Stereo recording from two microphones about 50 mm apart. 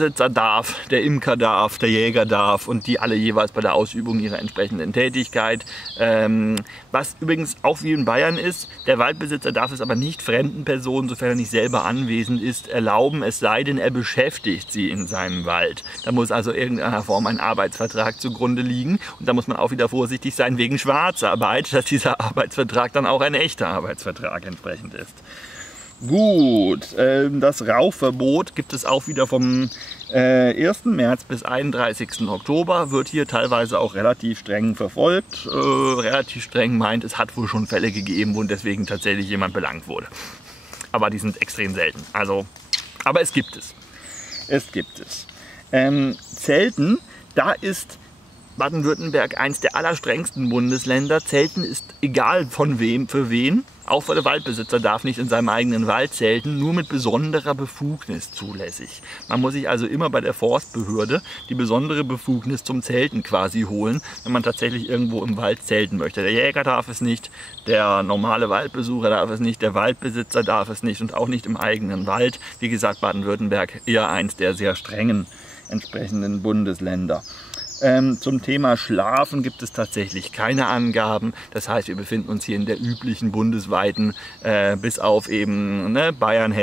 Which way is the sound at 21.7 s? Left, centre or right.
Centre.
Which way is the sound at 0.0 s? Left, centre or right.
Centre.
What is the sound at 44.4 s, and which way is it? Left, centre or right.
Speech, centre.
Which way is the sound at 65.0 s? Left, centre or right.
Centre.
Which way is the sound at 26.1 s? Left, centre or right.
Centre.